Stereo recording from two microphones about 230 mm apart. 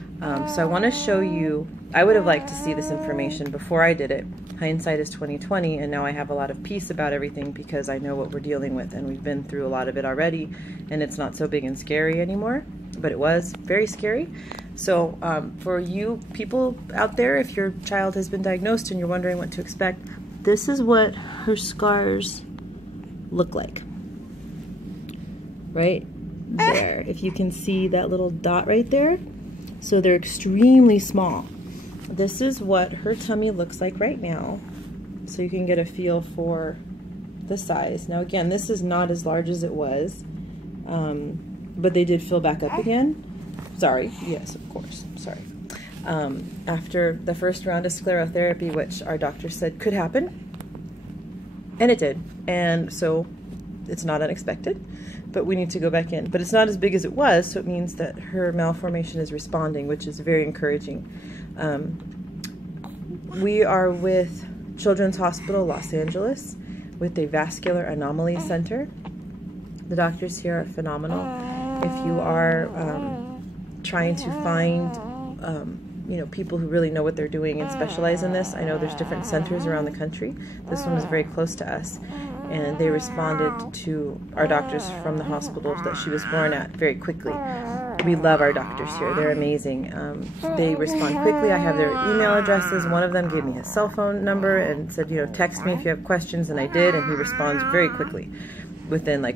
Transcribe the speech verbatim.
Um, so I want to show you, I would have liked to see this information before I did it. Hindsight is twenty twenty, and now I have a lot of peace about everything because I know what we're dealing with, and we've been through a lot of it already, and it's not so big and scary anymore, but it was very scary. So um, for you people out there, if your child has been diagnosed and you're wondering what to expect, this is what her scars look like. Right there, if you can see that little dot right there. So they're extremely small. This is what her tummy looks like right now, so you can get a feel for the size. Now again, this is not as large as it was, um, but they did fill back up again. Sorry, yes, of course, sorry. Um, after the first round of sclerotherapy, which our doctor said could happen, and it did, and so it's not unexpected, but we need to go back in. But it's not as big as it was, so it means that her malformation is responding, which is very encouraging. Um, we are with Children's Hospital Los Angeles with a vascular anomaly center. The doctors here are phenomenal. If you are um, trying to find um, you know, people who really know what they're doing and specialize in this, I know there's different centers around the country. This one was very close to us, and they responded to our doctors from the hospital that she was born at very quickly. We love our doctors here. They're amazing. Um, they respond quickly. I have their email addresses. One of them gave me his cell phone number and said, you know, text me if you have questions, and I did, and he responds very quickly, within like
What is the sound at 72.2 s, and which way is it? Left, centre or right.
Speech, centre.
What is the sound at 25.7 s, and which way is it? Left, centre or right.
Speech, left.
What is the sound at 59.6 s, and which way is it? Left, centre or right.
Speech, centre.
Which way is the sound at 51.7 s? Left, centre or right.
Centre.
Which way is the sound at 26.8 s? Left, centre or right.
Left.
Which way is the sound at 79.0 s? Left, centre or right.
Centre.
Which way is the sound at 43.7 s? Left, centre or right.
Centre.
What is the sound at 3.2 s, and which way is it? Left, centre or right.
A woman's voice, centre.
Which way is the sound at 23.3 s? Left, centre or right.
Left.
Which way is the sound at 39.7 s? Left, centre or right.
Left.